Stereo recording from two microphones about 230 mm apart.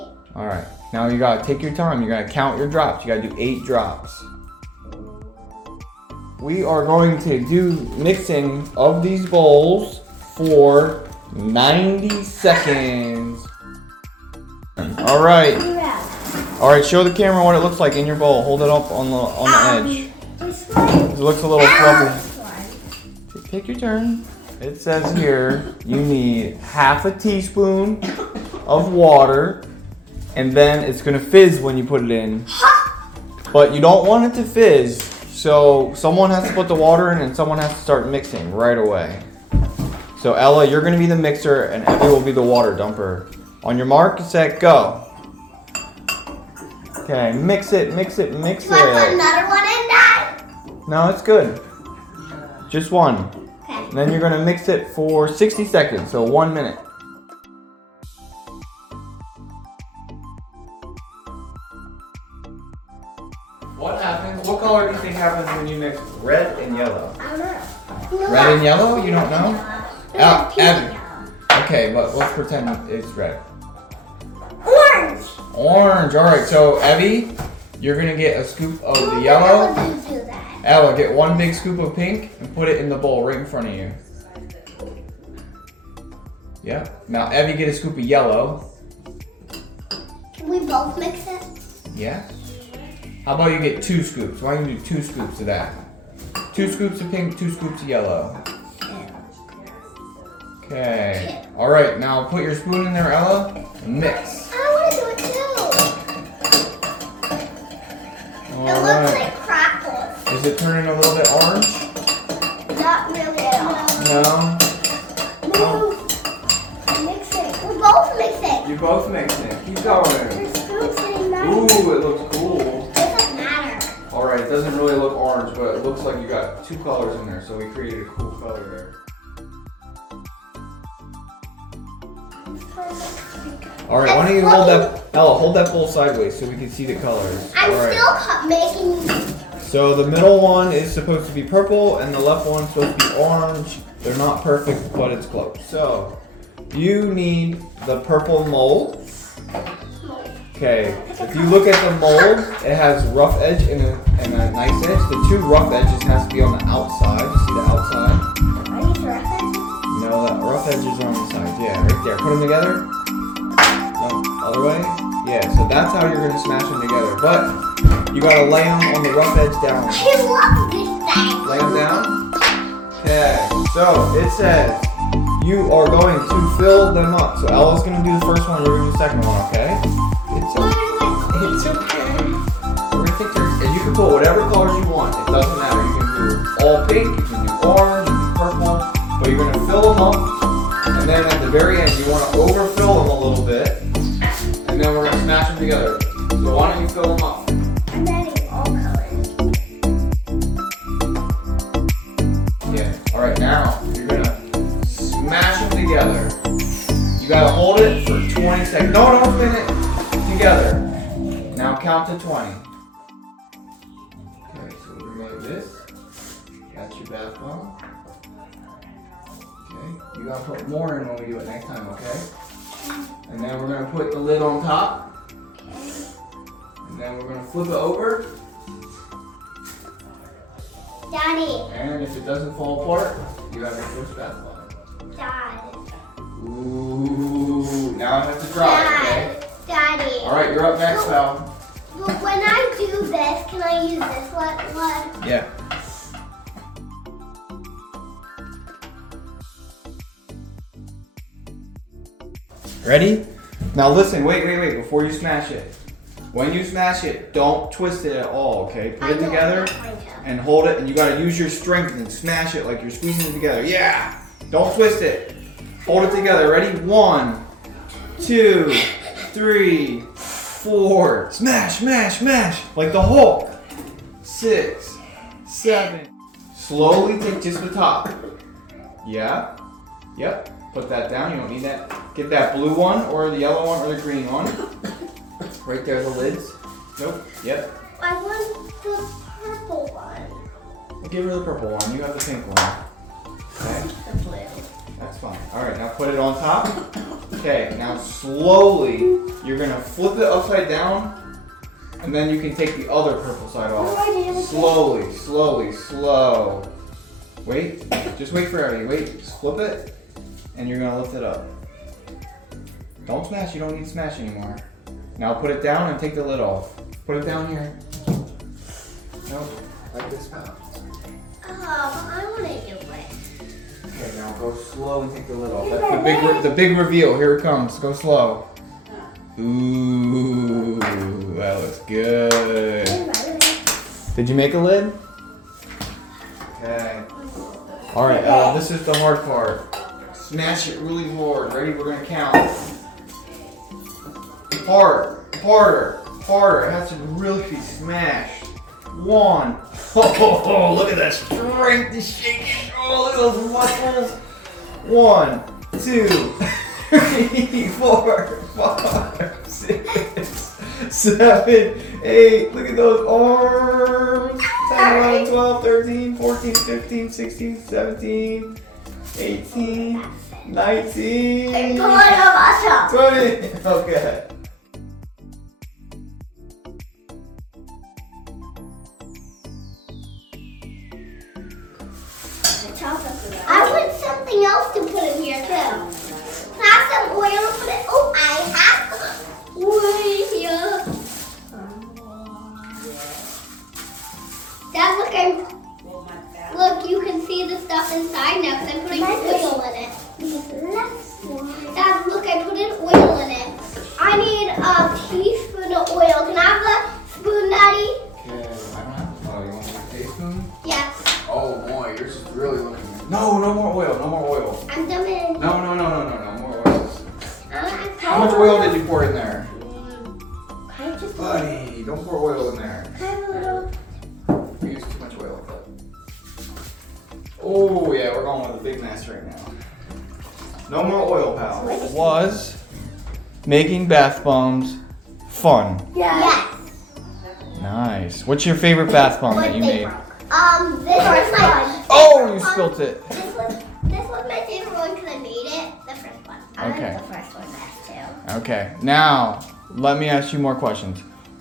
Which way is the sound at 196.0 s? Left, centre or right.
Centre.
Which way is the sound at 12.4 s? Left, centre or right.
Right.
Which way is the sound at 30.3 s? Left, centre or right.
Centre.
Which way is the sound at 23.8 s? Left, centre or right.
Centre.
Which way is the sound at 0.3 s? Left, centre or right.
Centre.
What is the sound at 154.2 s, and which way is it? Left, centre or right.
Music, centre.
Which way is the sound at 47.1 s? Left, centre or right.
Centre.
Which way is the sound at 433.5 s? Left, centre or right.
Centre.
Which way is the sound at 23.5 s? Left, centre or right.
Centre.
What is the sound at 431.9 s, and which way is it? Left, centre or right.
Speech, centre.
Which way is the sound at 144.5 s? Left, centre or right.
Left.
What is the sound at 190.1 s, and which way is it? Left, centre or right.
Music, centre.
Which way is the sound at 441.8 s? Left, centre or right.
Centre.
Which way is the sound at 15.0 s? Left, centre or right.
Centre.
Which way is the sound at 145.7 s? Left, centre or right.
Left.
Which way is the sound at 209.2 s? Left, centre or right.
Centre.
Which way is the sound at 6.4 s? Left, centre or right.
Centre.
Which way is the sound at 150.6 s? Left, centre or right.
Left.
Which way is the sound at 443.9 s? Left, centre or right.
Centre.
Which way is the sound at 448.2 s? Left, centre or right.
Centre.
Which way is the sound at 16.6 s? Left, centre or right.
Centre.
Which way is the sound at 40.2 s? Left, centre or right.
Centre.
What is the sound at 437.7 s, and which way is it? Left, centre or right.
Speech, centre.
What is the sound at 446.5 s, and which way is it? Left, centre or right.
Speech, centre.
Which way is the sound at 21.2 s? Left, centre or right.
Centre.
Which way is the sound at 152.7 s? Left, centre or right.
Left.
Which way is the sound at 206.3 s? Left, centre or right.
Centre.